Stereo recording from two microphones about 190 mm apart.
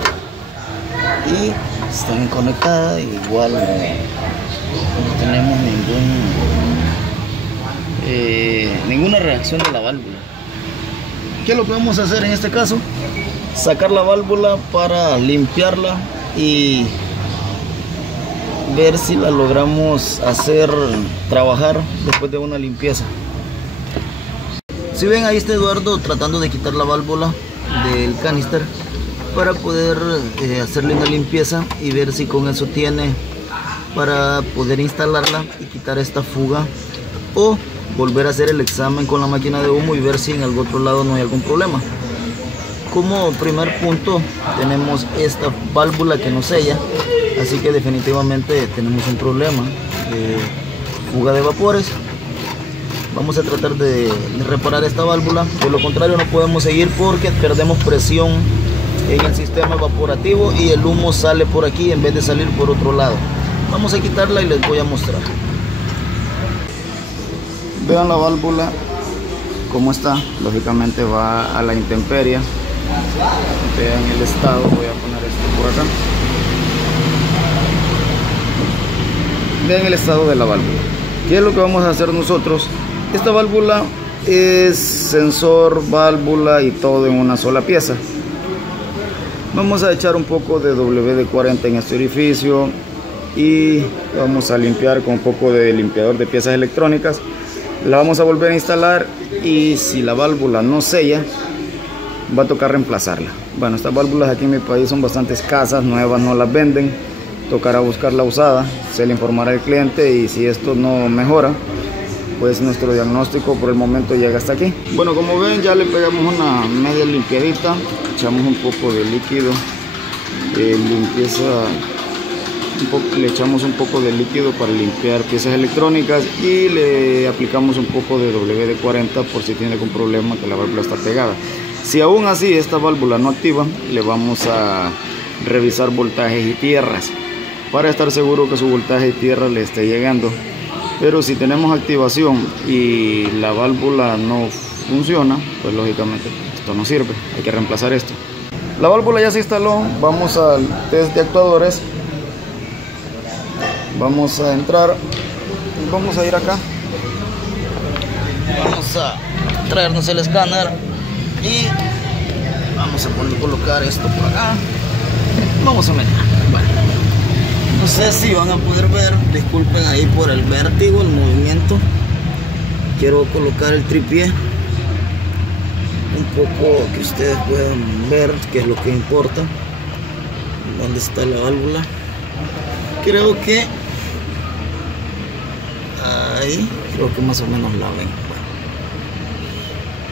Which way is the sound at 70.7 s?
15° right (ahead or behind).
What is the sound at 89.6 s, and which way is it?
Speech, 15° right (ahead or behind).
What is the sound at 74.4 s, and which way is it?
Speech, 15° right (ahead or behind).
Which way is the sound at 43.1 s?
Centre (ahead or behind).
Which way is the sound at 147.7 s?
15° right (ahead or behind).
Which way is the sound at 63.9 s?
Centre (ahead or behind).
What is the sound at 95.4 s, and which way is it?
Speech, 5° right (ahead or behind).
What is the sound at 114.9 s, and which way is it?
Speech, 10° right (ahead or behind).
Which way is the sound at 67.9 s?
20° right (ahead or behind).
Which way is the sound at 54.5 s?
Centre (ahead or behind).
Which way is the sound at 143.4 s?
10° right (ahead or behind).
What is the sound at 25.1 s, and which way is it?
Speech, centre (ahead or behind).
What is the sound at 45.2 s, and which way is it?
Speech, centre (ahead or behind).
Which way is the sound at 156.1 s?
10° right (ahead or behind).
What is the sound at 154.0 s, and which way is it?
Speech, 25° right (ahead or behind).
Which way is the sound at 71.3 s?
15° right (ahead or behind).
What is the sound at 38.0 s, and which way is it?
Speech, centre (ahead or behind).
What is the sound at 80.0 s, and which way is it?
Speech, 10° right (ahead or behind).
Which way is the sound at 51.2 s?
Centre (ahead or behind).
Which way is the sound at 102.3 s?
10° right (ahead or behind).